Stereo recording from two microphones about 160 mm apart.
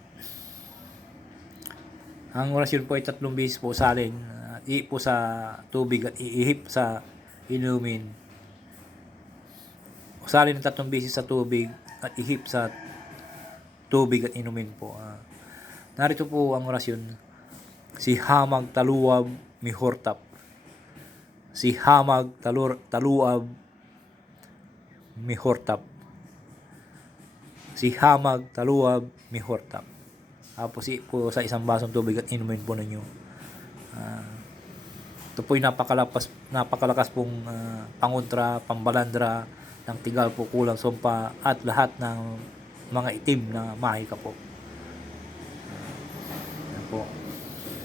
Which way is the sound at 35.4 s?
20° right (ahead or behind).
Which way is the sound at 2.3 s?
20° right (ahead or behind).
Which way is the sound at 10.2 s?
20° right (ahead or behind).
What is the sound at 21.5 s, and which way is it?
Speech, 25° right (ahead or behind).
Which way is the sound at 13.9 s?
20° right (ahead or behind).